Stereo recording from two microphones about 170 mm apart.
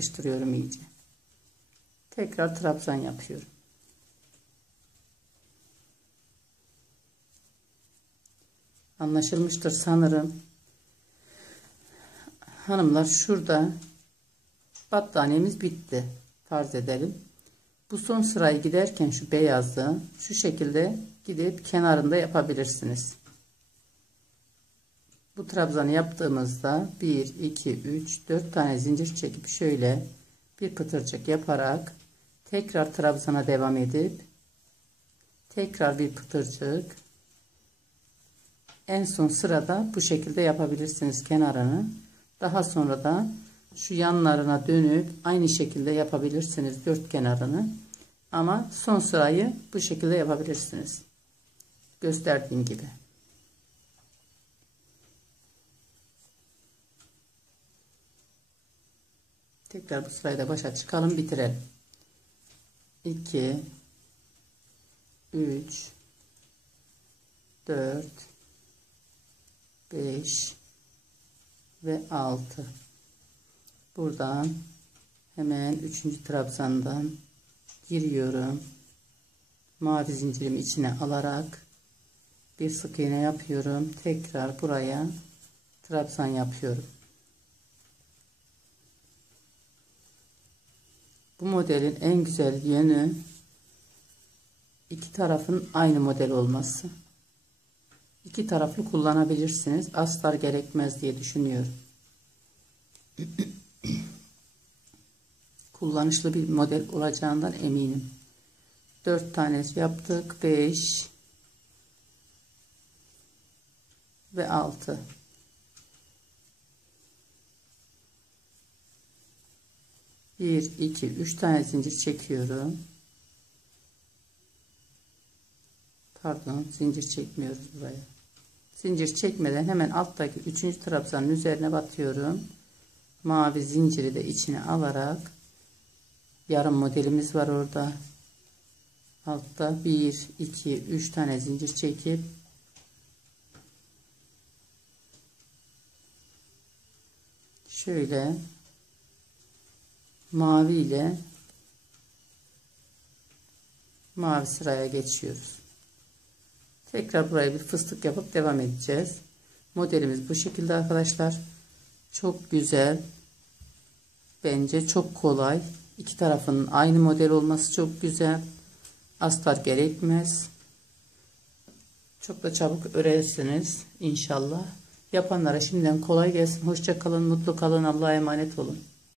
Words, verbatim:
Karıştırıyorum iyice. Tekrar trabzan yapıyorum. Anlaşılmıştır sanırım. Hanımlar, şurada battaniyemiz bitti. Farz edelim. Bu son sırayı giderken şu beyazı şu şekilde gidip kenarında yapabilirsiniz. Bu trabzanı yaptığımızda bir, iki, üç, dört tane zincir çekip şöyle bir pıtırcık yaparak tekrar trabzana devam edip tekrar bir pıtırcık, en son sırada bu şekilde yapabilirsiniz kenarını. Daha sonra da şu yanlarına dönüp aynı şekilde yapabilirsiniz dört kenarını. Ama son sırayı bu şekilde yapabilirsiniz. Gösterdiğim gibi. Tekrar bu sırayı da başa çıkalım, bitirelim. iki, üç, dört, beş ve altı. Buradan hemen üçüncü trabzandan giriyorum. Mavi zincirimi içine alarak bir sık iğne yapıyorum. Tekrar buraya trabzan yapıyorum. Bu modelin en güzel yönü iki tarafın aynı model olması. İki taraflı kullanabilirsiniz. Astar gerekmez diye düşünüyorum. Kullanışlı bir model olacağından eminim. dört tane yaptık. beş ve altı. bir, iki, üç tane zincir çekiyorum. Pardon, zincir çekmiyoruz buraya. Zincir çekmeden hemen alttaki üçüncü trabzanın üzerine batıyorum. Mavi zinciri de içine alarak yarım modelimiz var orada. Altta bir, iki, üç tane zincir çekip şöyle mavi ile mavi sıraya geçiyoruz. Tekrar buraya bir fıstık yapıp devam edeceğiz. Modelimiz bu şekilde arkadaşlar. Çok güzel. Bence çok kolay. İki tarafının aynı model olması çok güzel. Astar gerekmez. Çok da çabuk öğrenirsiniz inşallah. Yapanlara şimdiden kolay gelsin. Hoşça kalın, mutlu kalın. Allah'a emanet olun.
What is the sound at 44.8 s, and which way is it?
Speech, 20° right (ahead or behind).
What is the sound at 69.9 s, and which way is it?
Speech, 20° right (ahead or behind).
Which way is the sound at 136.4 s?
20° right (ahead or behind).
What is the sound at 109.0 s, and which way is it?
Speech, 20° right (ahead or behind).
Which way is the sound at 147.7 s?
20° right (ahead or behind).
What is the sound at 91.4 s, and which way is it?
Speech, 20° right (ahead or behind).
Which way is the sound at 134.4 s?
15° right (ahead or behind).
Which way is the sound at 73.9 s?
15° right (ahead or behind).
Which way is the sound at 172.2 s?
15° right (ahead or behind).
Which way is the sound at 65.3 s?
20° right (ahead or behind).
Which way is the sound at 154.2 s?
20° right (ahead or behind).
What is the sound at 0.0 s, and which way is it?
Speech, 15° right (ahead or behind).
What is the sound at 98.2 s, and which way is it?
Speech, 20° right (ahead or behind).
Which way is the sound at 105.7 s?
20° right (ahead or behind).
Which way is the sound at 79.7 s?
15° right (ahead or behind).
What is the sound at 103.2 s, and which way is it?
Beatboxing, 20° right (ahead or behind).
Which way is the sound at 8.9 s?
20° right (ahead or behind).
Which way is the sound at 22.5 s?
20° right (ahead or behind).